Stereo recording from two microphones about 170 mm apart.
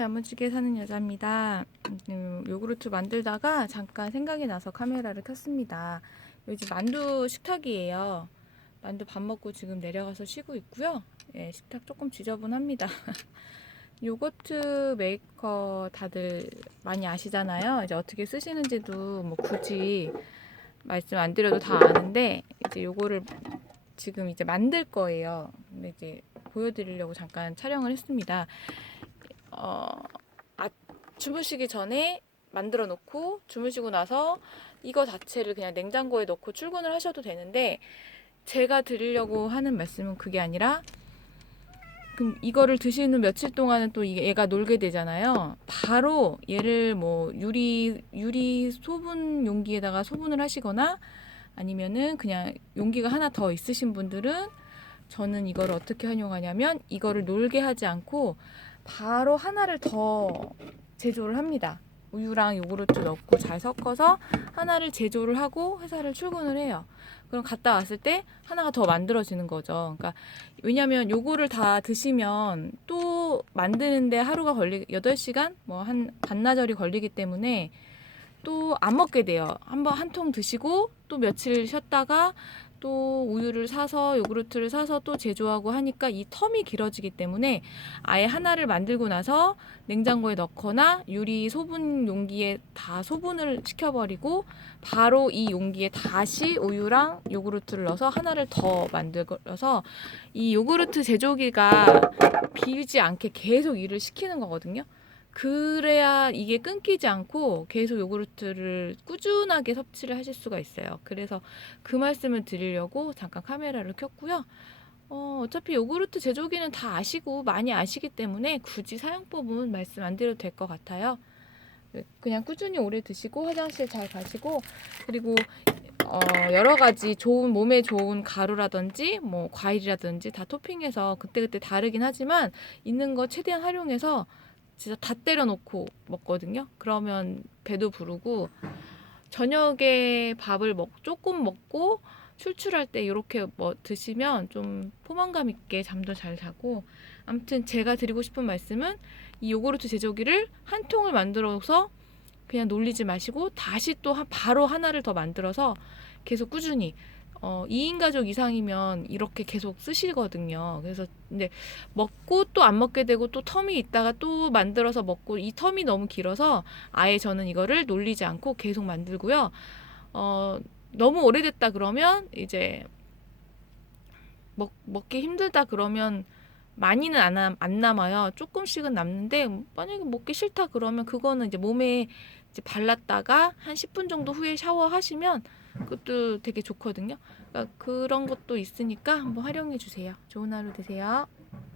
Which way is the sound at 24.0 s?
25° left (ahead or behind).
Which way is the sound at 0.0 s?
25° left (ahead or behind).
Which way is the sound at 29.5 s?
25° left (ahead or behind).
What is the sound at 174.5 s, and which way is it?
A woman's voice, 40° left (ahead or behind).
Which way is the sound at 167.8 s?
35° left (ahead or behind).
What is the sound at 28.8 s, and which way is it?
Boat, 30° left (ahead or behind).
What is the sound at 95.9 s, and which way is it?
Speech, 30° left (ahead or behind).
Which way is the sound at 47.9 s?
30° left (ahead or behind).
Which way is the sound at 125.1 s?
25° left (ahead or behind).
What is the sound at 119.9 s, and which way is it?
Speech, 35° left (ahead or behind).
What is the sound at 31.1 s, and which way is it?
Speech, 25° left (ahead or behind).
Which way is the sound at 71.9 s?
30° left (ahead or behind).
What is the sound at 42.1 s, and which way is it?
Speech, 35° left (ahead or behind).